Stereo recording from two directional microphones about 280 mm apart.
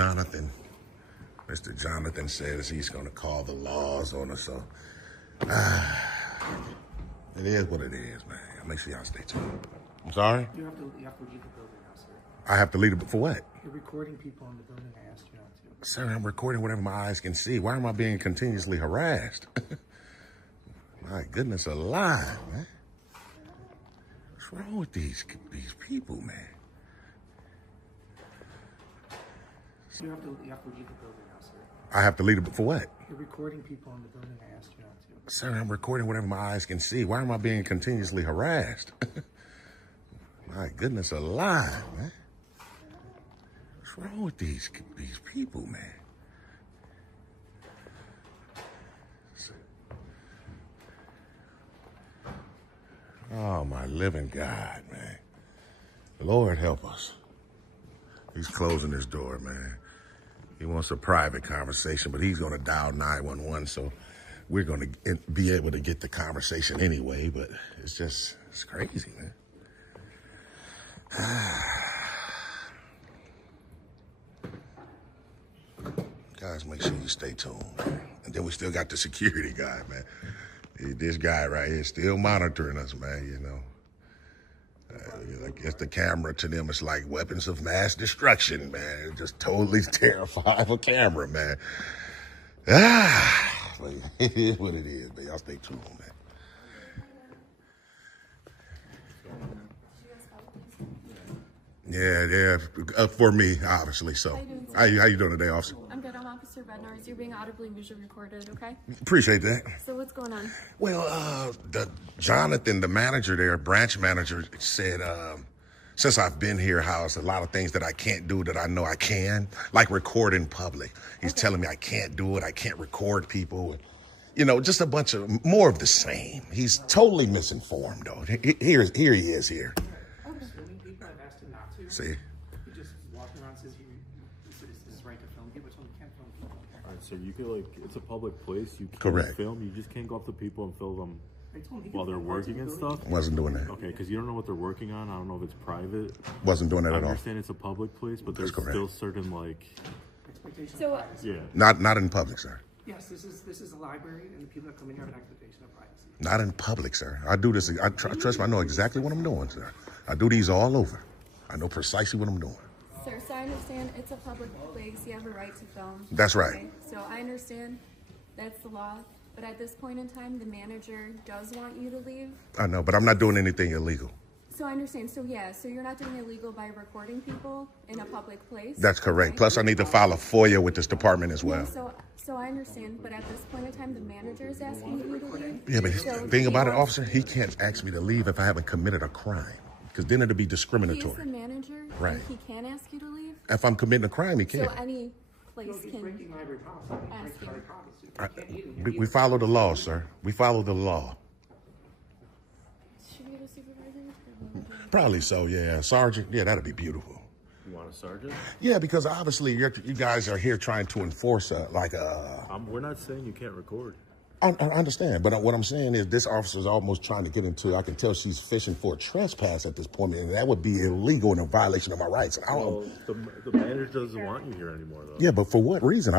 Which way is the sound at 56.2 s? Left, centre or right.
Centre.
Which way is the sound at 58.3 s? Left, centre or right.
Centre.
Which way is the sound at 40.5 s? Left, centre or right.
Centre.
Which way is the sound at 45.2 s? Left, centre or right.
Centre.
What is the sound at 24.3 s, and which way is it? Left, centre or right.
Speech, centre.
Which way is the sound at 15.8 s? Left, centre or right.
Centre.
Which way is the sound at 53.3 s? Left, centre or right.
Centre.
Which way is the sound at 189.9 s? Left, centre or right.
Right.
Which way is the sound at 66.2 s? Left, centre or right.
Centre.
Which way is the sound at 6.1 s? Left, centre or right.
Centre.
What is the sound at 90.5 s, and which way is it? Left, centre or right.
Speech, centre.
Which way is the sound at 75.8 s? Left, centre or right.
Centre.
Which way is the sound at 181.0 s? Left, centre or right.
Centre.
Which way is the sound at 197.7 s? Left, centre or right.
Centre.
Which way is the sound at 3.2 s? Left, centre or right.
Centre.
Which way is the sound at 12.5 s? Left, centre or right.
Centre.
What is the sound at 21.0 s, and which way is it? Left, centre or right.
Speech, centre.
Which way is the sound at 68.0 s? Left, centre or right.
Centre.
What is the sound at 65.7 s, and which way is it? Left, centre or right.
Speech, right.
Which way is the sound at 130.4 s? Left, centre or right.
Centre.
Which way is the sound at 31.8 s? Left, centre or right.
Centre.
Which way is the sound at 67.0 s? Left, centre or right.
Right.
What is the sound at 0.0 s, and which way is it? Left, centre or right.
A man's voice, right.